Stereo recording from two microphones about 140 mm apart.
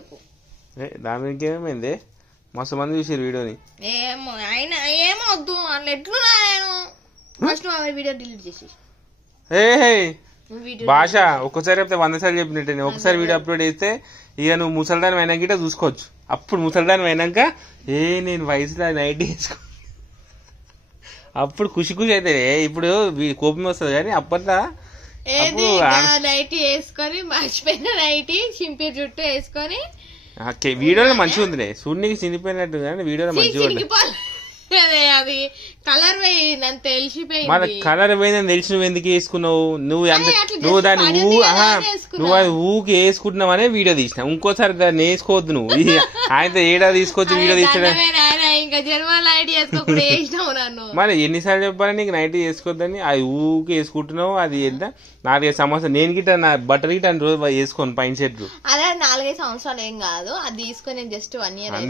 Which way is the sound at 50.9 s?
15° right (ahead or behind).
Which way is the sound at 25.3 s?
15° right (ahead or behind).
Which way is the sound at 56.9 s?
40° right (ahead or behind).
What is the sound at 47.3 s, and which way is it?
Speech, 10° right (ahead or behind).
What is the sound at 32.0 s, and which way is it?
A woman's voice, 15° right (ahead or behind).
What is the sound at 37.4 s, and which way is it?
A woman's voice, 15° right (ahead or behind).